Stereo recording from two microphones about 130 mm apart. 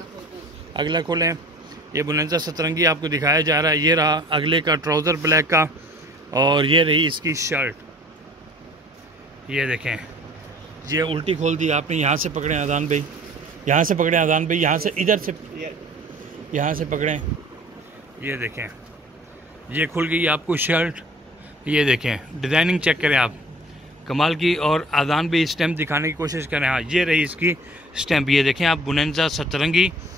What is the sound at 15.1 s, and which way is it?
A man's voice, 90° right.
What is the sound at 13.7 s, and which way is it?
Speech, 90° right.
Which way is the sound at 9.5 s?
5° right (ahead or behind).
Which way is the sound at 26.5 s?
10° right (ahead or behind).